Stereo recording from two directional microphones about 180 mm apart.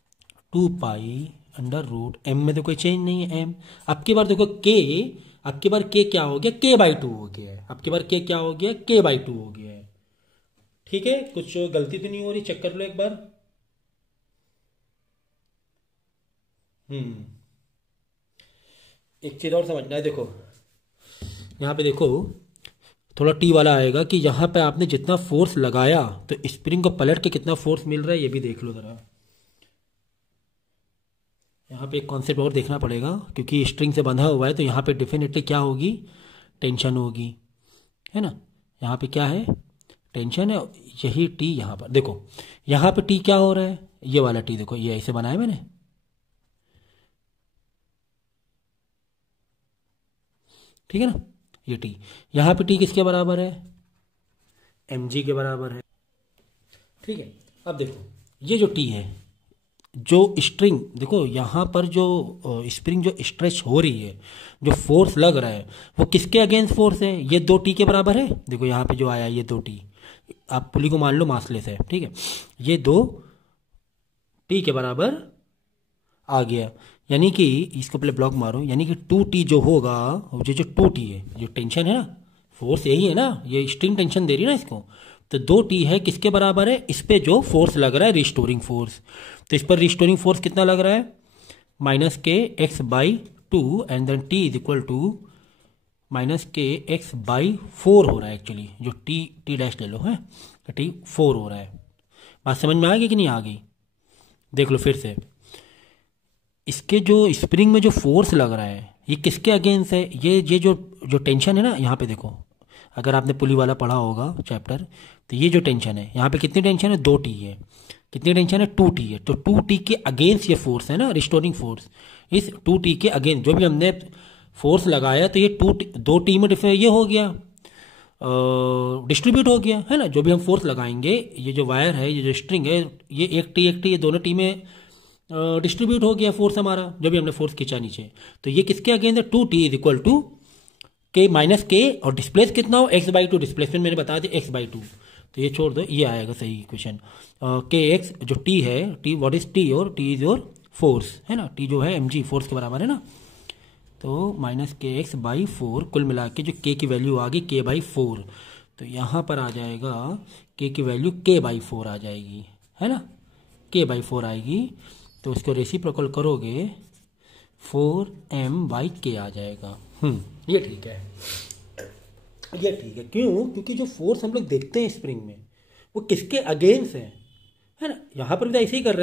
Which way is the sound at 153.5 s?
40° left (ahead or behind).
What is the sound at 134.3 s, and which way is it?
Speech, 35° left (ahead or behind).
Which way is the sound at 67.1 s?
35° left (ahead or behind).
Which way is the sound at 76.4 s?
40° left (ahead or behind).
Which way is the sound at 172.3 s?
20° left (ahead or behind).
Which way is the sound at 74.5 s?
10° left (ahead or behind).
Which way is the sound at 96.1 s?
35° left (ahead or behind).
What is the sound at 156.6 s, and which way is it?
Speech, 35° left (ahead or behind).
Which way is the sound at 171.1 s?
5° left (ahead or behind).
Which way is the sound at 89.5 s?
40° left (ahead or behind).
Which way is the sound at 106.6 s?
40° left (ahead or behind).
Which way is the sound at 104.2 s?
40° left (ahead or behind).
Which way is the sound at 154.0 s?
40° left (ahead or behind).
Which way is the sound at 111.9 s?
40° left (ahead or behind).